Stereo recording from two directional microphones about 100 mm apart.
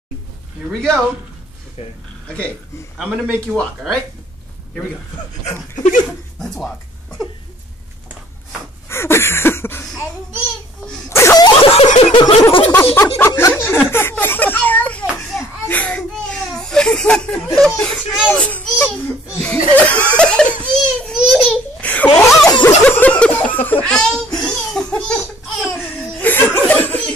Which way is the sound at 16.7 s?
10° left (ahead or behind).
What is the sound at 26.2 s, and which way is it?
Laughter, 20° left (ahead or behind).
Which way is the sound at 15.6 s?
15° left (ahead or behind).